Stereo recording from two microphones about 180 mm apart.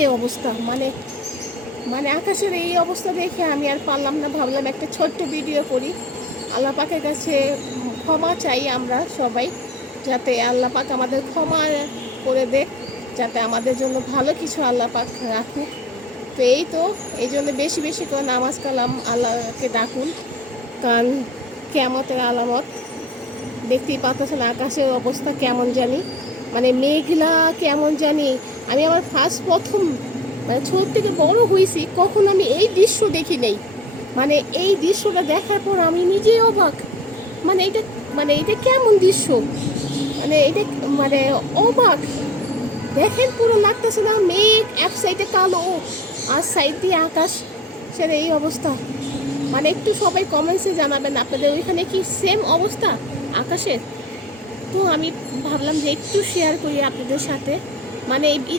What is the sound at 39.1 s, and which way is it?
Speech, 50° right (ahead or behind).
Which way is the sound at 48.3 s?
50° right (ahead or behind).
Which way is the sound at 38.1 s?
65° right (ahead or behind).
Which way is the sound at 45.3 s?
45° right (ahead or behind).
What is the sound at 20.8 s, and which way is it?
A woman's voice, 45° right (ahead or behind).